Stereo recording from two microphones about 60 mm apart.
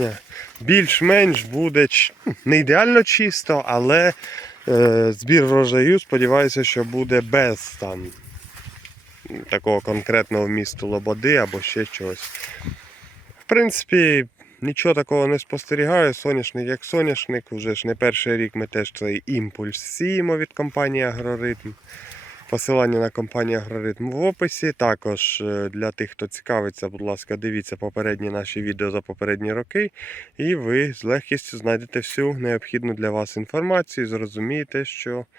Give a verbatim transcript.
більш-менш буде не ідеально чисто, але е, збір врожаю, сподіваюся, що буде без там такого конкретного вмісту лободи або ще чогось. В принципі, нічого такого не спостерігаю, соняшник як соняшник, вже ж не перший рік ми теж цей імпульс сіємо від компанії Агроритм. Посилання на компанію Агроритм в описі. Також для тих, хто цікавиться, будь ласка, дивіться попередні наші відео за попередні роки. І ви з легкістю знайдете всю необхідну для вас інформацію і зрозумієте, що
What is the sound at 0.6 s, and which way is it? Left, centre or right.
Speech, left.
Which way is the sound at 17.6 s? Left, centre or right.
Left.